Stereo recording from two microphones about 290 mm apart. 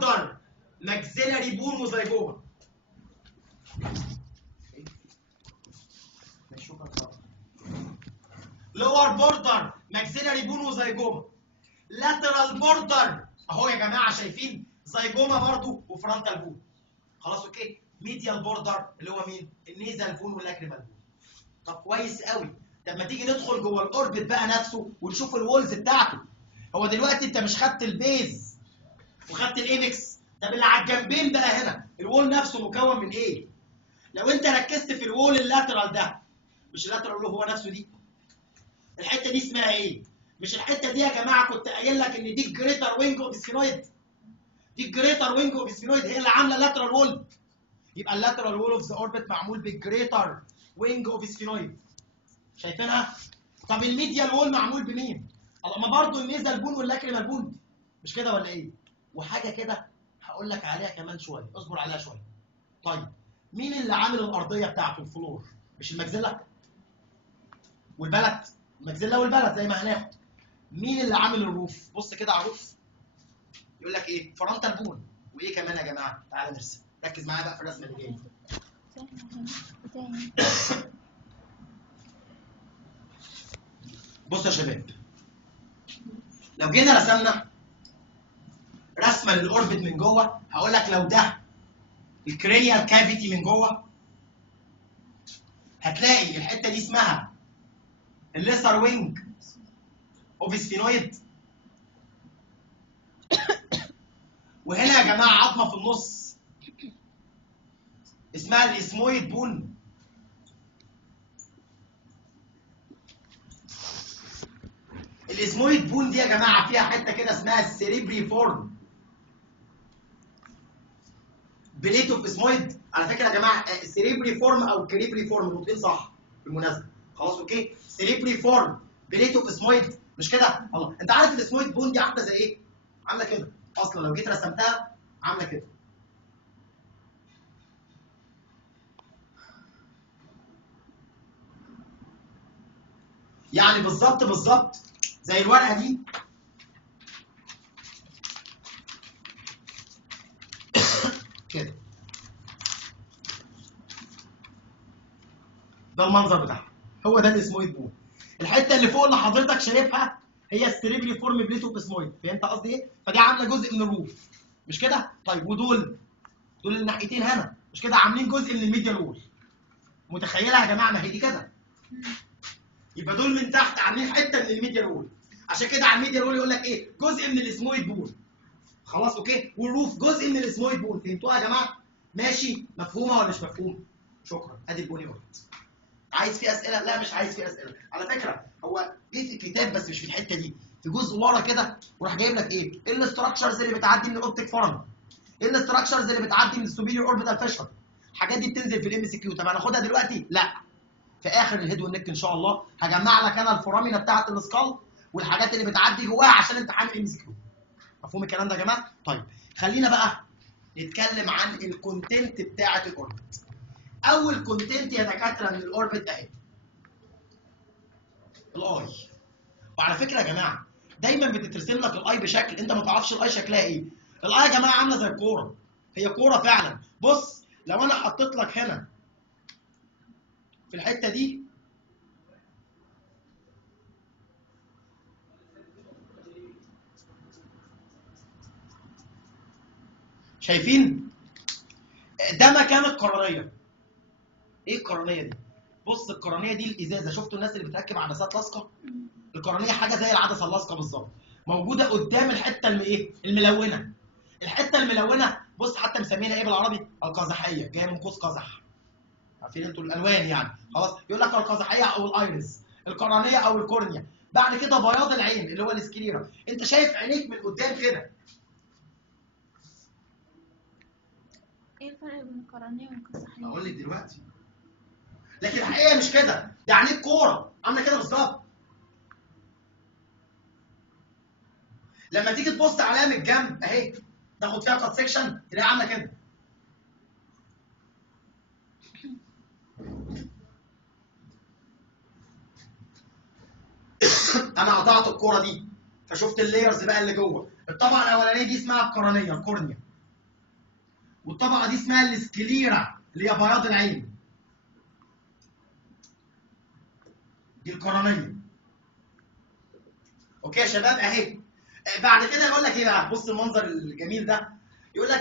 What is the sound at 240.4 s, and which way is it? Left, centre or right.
Speech, left.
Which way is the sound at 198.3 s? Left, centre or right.
Centre.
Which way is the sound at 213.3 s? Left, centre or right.
Left.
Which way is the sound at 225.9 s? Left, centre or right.
Left.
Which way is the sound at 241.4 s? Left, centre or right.
Left.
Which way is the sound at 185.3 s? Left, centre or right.
Left.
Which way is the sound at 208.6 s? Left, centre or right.
Centre.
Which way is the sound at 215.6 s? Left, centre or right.
Centre.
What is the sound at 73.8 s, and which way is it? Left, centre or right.
A man's voice, left.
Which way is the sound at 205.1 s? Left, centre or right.
Centre.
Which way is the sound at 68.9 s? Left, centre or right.
Centre.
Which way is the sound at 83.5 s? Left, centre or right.
Left.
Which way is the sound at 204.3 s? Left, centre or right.
Left.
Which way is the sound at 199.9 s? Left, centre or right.
Centre.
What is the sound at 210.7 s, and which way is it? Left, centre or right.
Speech, left.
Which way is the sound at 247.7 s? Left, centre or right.
Left.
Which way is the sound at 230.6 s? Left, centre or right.
Left.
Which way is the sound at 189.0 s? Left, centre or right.
Centre.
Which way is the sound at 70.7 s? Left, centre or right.
Centre.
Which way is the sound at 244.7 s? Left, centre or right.
Left.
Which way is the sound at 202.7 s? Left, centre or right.
Centre.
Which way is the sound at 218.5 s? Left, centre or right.
Left.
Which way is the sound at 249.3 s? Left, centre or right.
Left.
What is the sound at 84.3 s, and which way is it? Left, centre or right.
A man's voice, left.